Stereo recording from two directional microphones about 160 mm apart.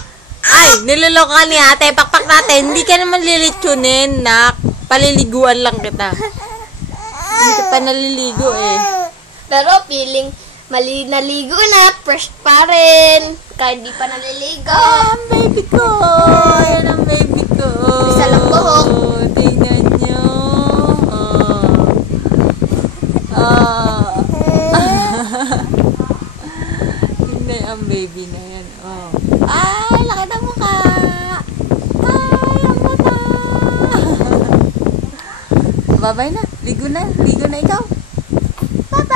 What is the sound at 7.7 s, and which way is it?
A child's voice, 20° right (ahead or behind).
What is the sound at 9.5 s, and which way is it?
Child singing, 40° right (ahead or behind).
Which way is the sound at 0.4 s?
10° left (ahead or behind).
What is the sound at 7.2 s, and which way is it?
Babbling, 20° left (ahead or behind).